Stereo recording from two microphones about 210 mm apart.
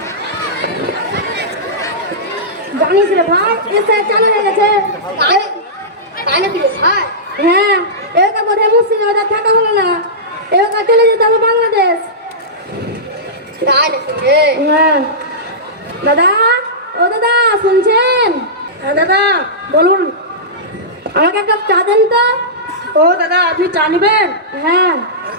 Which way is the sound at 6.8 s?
50° right (ahead or behind).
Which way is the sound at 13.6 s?
50° right (ahead or behind).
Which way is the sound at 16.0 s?
50° right (ahead or behind).